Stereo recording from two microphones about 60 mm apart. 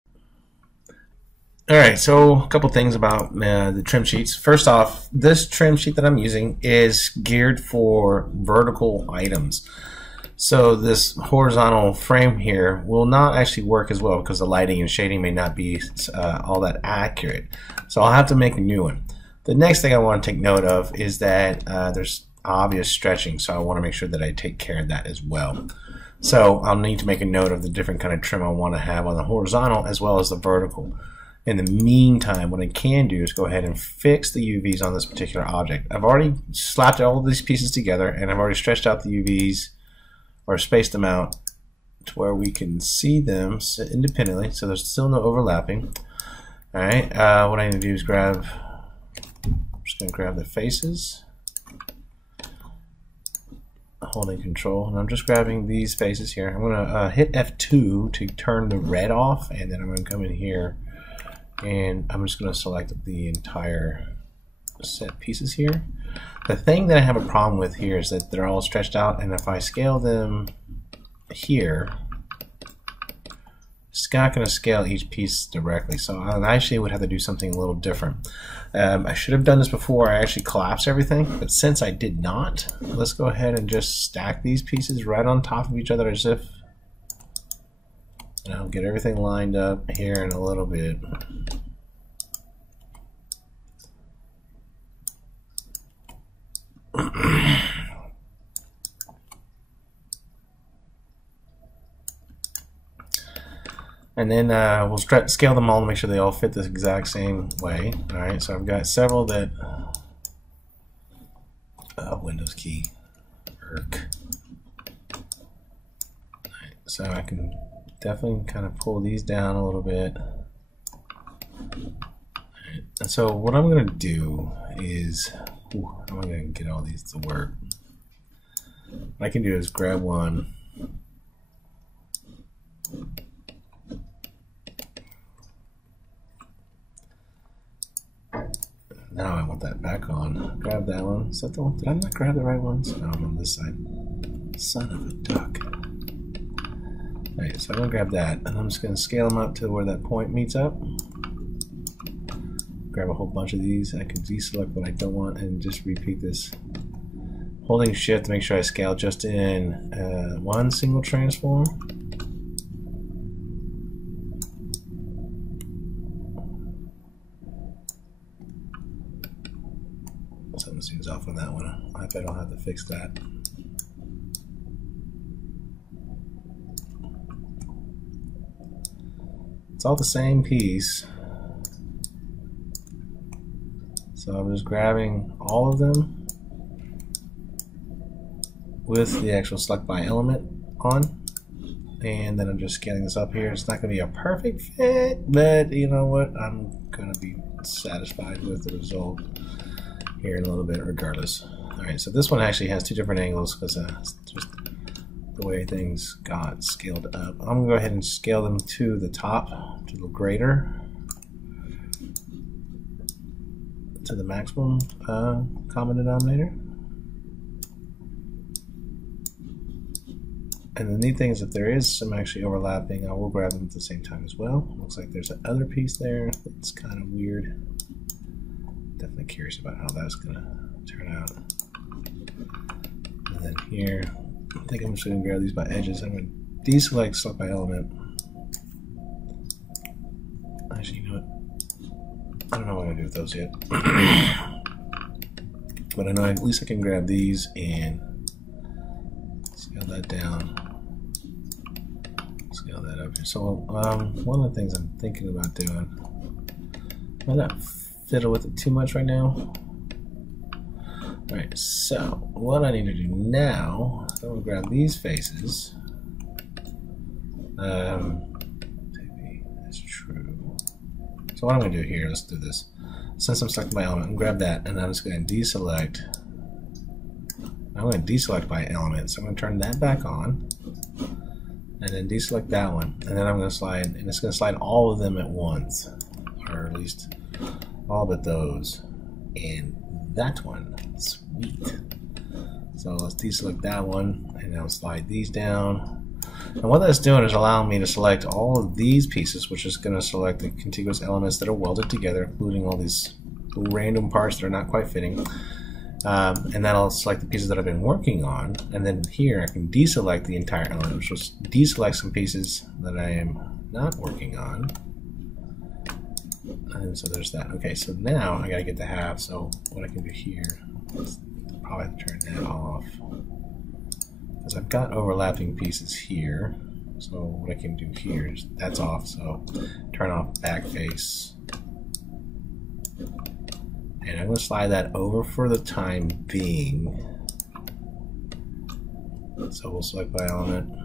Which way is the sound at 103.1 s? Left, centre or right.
Centre.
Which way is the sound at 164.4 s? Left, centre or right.
Right.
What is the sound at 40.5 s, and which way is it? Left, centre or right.
Speech, centre.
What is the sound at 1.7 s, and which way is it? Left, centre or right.
Speech, centre.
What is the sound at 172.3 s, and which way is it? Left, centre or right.
Speech, centre.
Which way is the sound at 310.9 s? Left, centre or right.
Centre.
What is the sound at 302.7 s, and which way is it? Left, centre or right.
Typing, centre.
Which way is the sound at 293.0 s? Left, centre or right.
Centre.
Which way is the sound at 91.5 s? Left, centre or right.
Right.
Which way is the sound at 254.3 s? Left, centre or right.
Centre.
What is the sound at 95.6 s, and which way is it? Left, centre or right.
Clicking, right.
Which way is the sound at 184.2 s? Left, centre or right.
Centre.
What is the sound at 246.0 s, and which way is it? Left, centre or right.
Speech, centre.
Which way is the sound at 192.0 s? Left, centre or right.
Centre.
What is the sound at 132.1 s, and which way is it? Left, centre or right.
Clicking, right.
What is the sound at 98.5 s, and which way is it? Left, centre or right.
Clicking, right.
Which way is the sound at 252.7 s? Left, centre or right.
Centre.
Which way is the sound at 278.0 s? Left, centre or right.
Centre.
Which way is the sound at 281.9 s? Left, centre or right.
Centre.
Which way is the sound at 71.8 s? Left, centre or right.
Right.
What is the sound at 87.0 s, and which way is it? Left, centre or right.
Typing, right.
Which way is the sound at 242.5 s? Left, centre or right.
Centre.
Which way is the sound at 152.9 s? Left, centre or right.
Centre.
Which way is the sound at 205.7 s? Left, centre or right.
Centre.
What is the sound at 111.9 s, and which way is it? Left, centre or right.
Whispering, centre.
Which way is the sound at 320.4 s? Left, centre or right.
Right.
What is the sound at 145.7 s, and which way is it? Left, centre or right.
Typing, right.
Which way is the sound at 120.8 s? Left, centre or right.
Right.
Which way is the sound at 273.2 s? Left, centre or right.
Centre.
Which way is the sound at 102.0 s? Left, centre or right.
Right.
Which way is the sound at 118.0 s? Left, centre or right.
Centre.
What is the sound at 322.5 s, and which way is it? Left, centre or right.
Speech, centre.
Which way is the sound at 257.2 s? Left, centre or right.
Centre.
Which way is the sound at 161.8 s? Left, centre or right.
Right.